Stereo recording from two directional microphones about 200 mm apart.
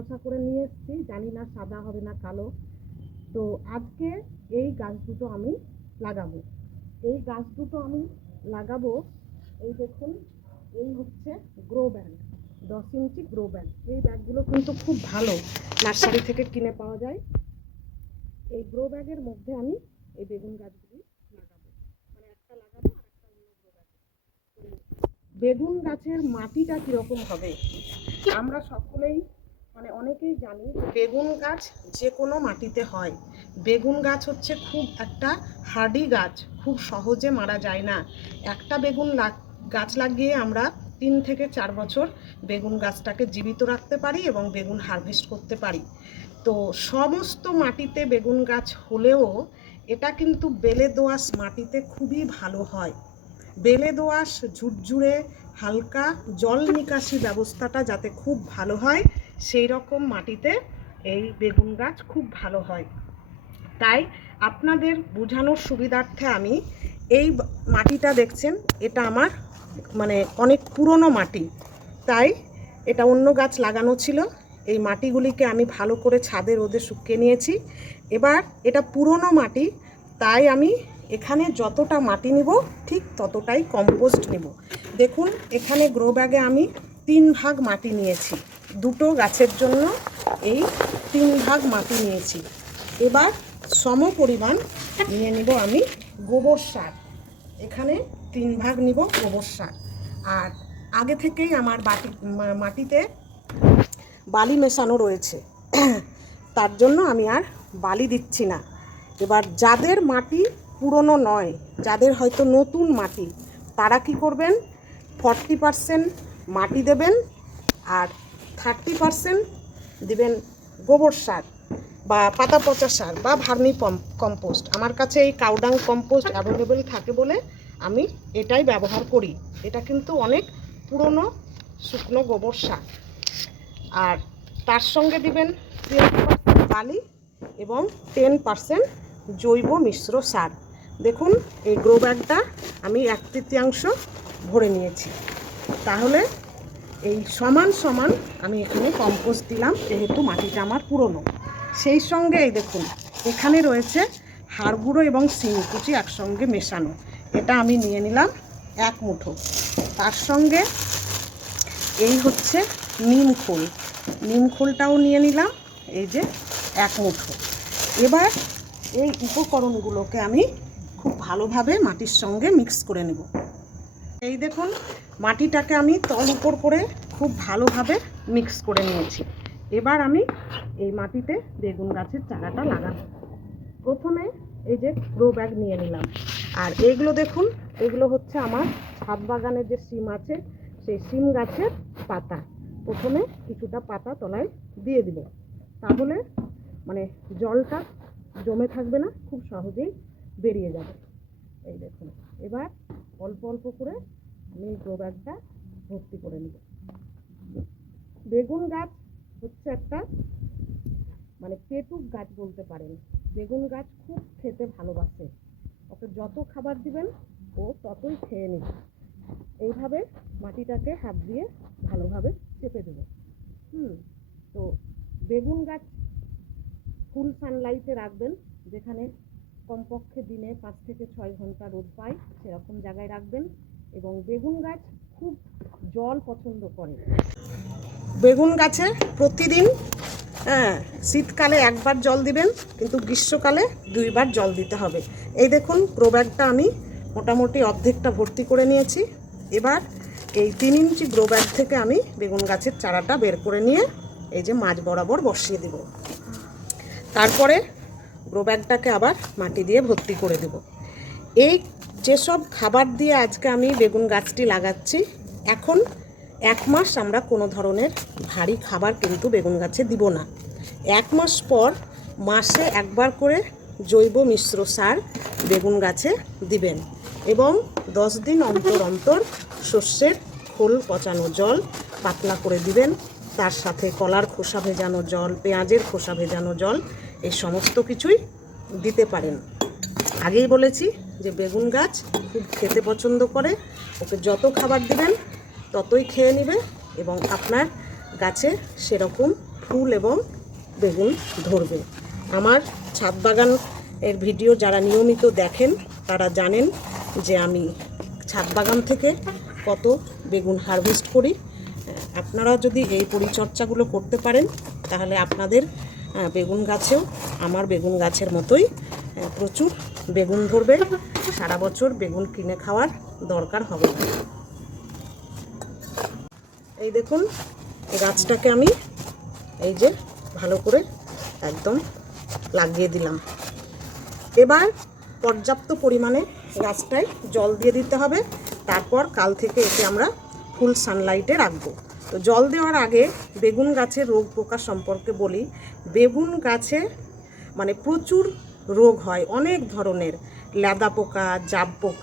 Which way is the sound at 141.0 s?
5° left (ahead or behind).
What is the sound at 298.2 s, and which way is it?
Speech, 15° left (ahead or behind).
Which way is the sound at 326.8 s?
20° right (ahead or behind).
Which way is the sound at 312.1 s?
35° left (ahead or behind).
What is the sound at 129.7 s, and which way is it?
Speech, 25° right (ahead or behind).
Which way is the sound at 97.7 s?
60° right (ahead or behind).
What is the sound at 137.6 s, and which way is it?
A woman's voice, 5° left (ahead or behind).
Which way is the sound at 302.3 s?
20° left (ahead or behind).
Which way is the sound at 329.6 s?
20° right (ahead or behind).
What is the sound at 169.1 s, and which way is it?
A woman's voice, 30° right (ahead or behind).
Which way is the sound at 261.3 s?
15° left (ahead or behind).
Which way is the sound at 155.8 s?
5° right (ahead or behind).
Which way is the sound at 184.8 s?
10° right (ahead or behind).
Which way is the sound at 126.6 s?
30° right (ahead or behind).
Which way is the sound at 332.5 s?
20° right (ahead or behind).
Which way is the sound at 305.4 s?
30° left (ahead or behind).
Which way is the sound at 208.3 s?
Centre (ahead or behind).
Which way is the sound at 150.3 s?
10° right (ahead or behind).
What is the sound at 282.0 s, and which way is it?
Speech, 15° left (ahead or behind).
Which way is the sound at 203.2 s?
Centre (ahead or behind).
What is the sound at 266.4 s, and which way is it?
Speech, 10° left (ahead or behind).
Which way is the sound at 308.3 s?
15° left (ahead or behind).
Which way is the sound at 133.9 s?
25° right (ahead or behind).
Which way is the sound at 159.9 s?
20° right (ahead or behind).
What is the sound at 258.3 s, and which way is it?
Speech, 10° left (ahead or behind).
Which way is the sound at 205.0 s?
5° right (ahead or behind).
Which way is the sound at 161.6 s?
5° right (ahead or behind).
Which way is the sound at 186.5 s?
Centre (ahead or behind).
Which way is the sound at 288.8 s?
15° left (ahead or behind).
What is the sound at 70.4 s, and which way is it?
A woman's voice, centre (ahead or behind).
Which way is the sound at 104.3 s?
20° left (ahead or behind).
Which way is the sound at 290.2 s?
10° left (ahead or behind).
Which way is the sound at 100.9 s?
50° right (ahead or behind).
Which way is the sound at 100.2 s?
60° right (ahead or behind).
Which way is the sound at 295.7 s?
15° left (ahead or behind).